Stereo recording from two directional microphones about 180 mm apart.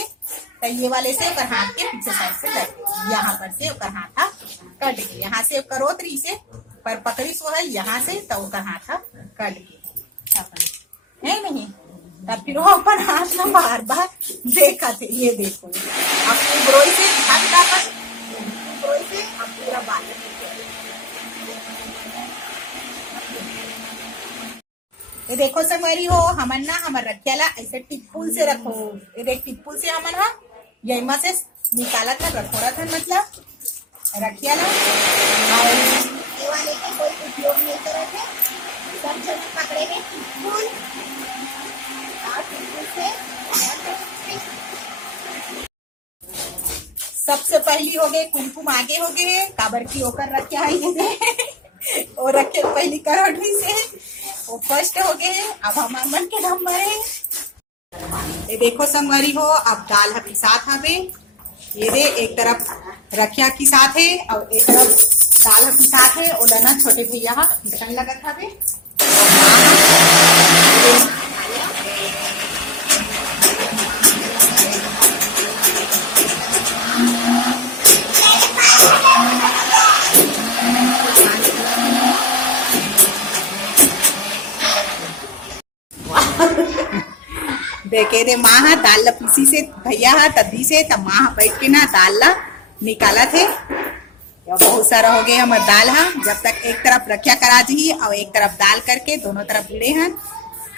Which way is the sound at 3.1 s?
15° right (ahead or behind).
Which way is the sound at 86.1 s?
Centre (ahead or behind).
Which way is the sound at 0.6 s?
15° right (ahead or behind).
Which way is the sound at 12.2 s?
10° right (ahead or behind).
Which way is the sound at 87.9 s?
50° left (ahead or behind).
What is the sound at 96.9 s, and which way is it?
A woman's voice, 55° left (ahead or behind).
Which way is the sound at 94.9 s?
55° left (ahead or behind).